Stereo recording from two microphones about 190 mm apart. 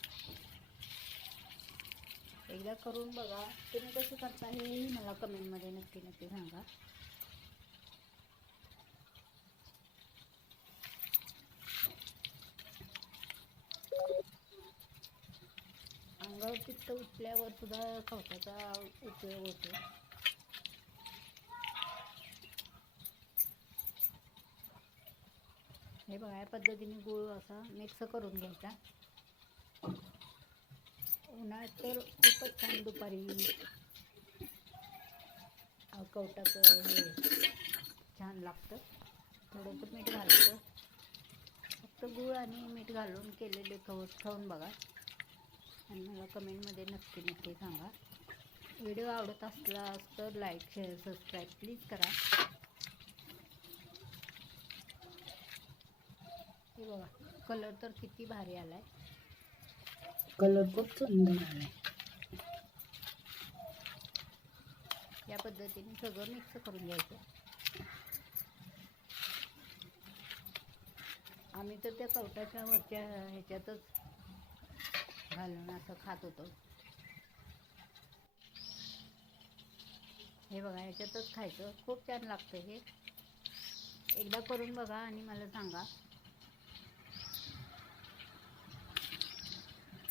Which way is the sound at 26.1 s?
Centre (ahead or behind).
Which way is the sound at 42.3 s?
5° right (ahead or behind).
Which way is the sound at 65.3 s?
5° right (ahead or behind).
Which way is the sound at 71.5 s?
Centre (ahead or behind).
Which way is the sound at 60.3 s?
15° right (ahead or behind).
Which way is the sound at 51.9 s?
Centre (ahead or behind).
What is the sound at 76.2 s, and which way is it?
Speech, 20° left (ahead or behind).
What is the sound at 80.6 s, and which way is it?
Speech, centre (ahead or behind).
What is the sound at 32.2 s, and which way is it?
Speech, 25° left (ahead or behind).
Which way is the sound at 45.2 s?
Centre (ahead or behind).